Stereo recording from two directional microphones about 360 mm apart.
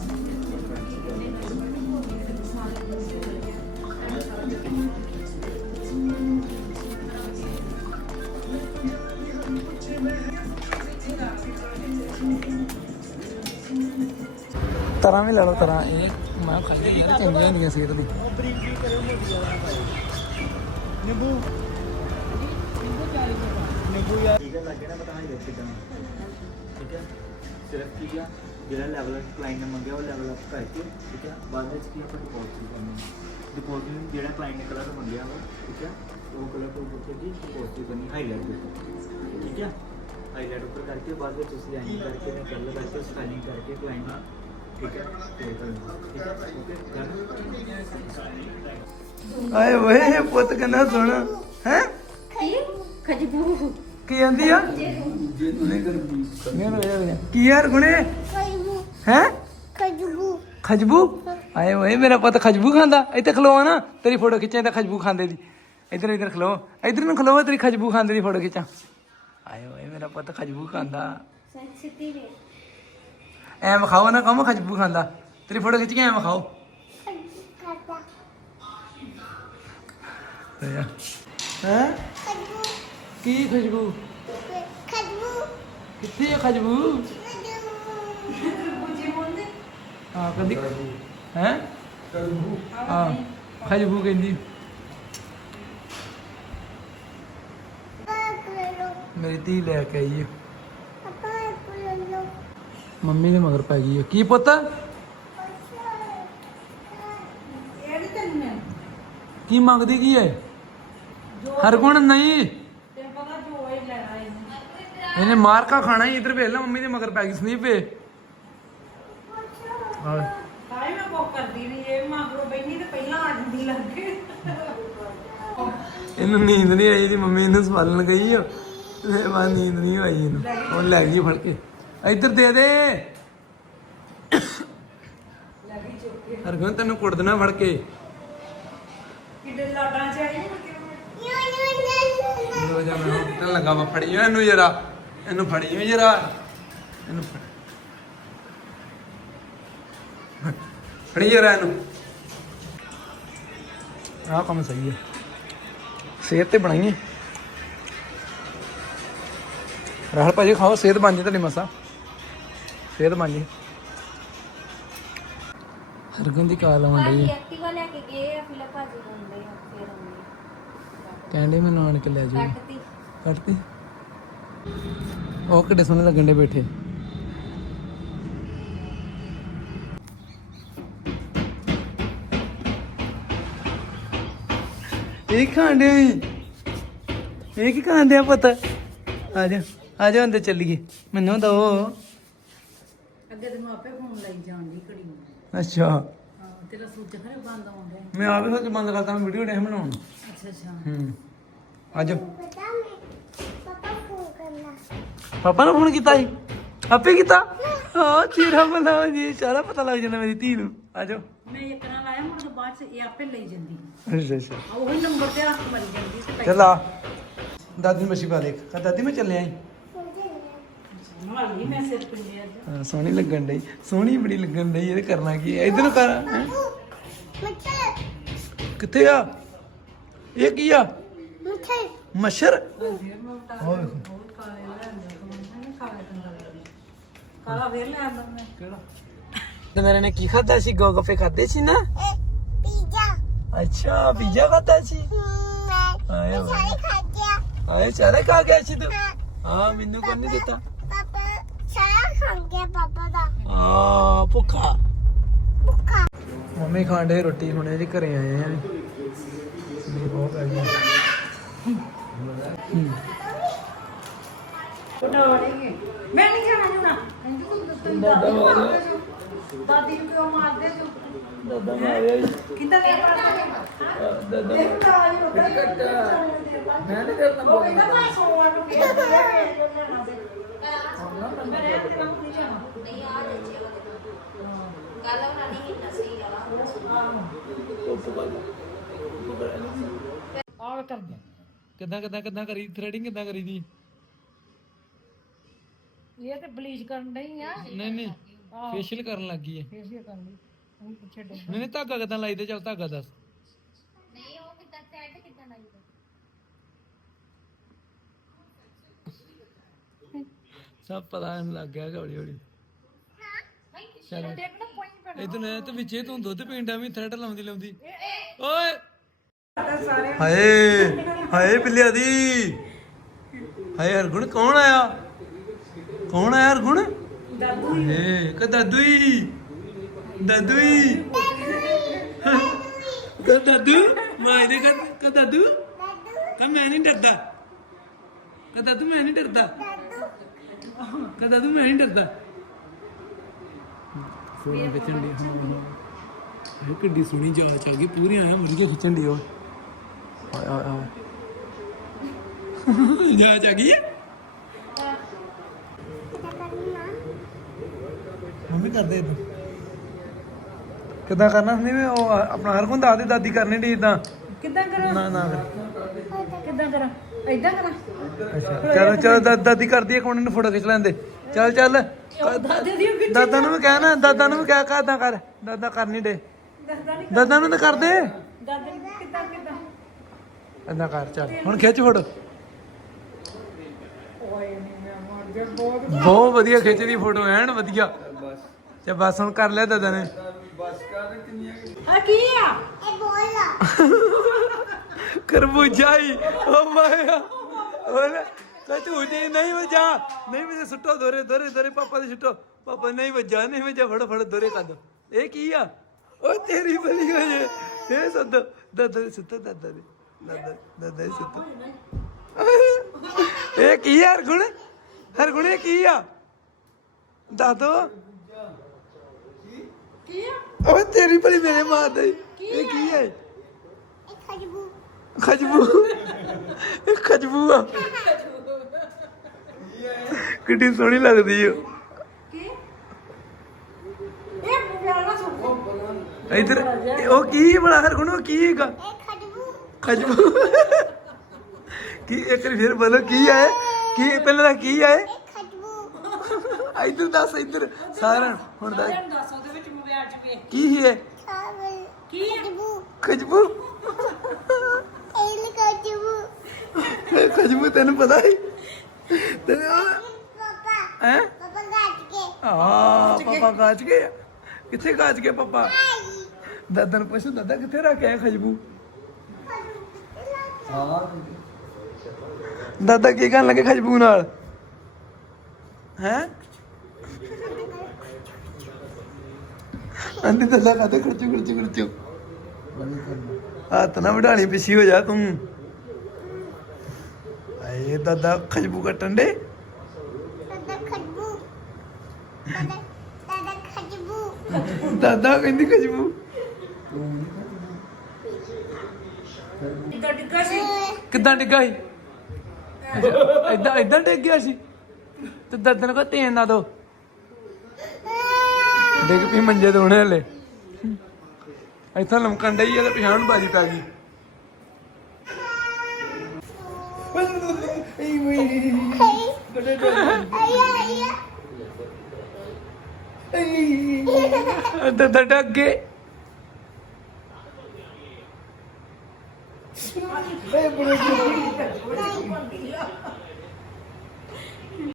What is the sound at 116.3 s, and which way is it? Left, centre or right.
A man's voice, centre.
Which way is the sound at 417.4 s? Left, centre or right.
Left.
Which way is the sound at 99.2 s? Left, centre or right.
Centre.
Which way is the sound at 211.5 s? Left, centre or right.
Right.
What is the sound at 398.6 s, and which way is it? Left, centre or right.
A man's voice, centre.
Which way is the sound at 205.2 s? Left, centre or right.
Centre.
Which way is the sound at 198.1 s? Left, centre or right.
Centre.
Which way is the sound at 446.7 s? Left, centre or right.
Centre.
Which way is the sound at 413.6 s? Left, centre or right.
Left.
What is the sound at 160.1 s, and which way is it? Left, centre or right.
Speech, centre.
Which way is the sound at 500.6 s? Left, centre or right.
Centre.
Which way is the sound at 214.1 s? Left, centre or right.
Centre.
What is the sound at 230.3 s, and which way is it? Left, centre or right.
Speech, centre.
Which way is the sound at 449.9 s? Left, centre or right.
Right.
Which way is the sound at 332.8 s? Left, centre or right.
Centre.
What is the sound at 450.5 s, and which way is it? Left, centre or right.
A child's voice, centre.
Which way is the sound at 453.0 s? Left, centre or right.
Centre.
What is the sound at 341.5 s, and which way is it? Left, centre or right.
Speech, left.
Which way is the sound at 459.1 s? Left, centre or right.
Left.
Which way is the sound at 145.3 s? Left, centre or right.
Centre.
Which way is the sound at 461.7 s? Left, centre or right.
Centre.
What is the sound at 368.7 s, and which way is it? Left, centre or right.
Speech, centre.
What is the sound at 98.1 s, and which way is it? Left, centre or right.
Child singing, centre.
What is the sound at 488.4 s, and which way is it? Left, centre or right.
Speech, centre.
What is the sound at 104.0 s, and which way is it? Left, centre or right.
A man's voice, centre.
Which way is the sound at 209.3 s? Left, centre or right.
Centre.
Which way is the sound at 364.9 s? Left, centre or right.
Centre.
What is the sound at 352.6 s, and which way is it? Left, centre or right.
Speech, centre.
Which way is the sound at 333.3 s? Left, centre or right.
Centre.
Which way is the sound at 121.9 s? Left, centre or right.
Centre.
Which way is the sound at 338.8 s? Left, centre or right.
Left.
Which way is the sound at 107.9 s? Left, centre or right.
Centre.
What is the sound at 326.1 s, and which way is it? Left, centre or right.
A man's voice, centre.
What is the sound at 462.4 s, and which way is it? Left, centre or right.
Speech, left.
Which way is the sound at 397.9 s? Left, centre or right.
Centre.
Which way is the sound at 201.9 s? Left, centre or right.
Centre.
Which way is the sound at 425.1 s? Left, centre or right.
Left.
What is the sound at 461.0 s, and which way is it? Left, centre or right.
A child's voice, left.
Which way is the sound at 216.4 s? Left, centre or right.
Centre.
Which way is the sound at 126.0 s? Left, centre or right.
Centre.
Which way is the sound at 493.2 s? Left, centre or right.
Centre.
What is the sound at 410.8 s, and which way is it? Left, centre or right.
Speech, left.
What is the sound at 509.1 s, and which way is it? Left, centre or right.
Speech, centre.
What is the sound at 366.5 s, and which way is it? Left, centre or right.
A woman's voice, right.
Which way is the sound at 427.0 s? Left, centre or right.
Centre.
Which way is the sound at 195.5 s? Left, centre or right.
Centre.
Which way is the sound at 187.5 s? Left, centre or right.
Centre.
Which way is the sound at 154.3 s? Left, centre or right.
Centre.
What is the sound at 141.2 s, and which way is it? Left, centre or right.
Children playing, centre.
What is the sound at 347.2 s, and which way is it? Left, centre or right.
Speech, left.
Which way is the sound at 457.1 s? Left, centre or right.
Centre.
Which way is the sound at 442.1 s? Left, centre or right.
Centre.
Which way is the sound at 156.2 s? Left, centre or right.
Centre.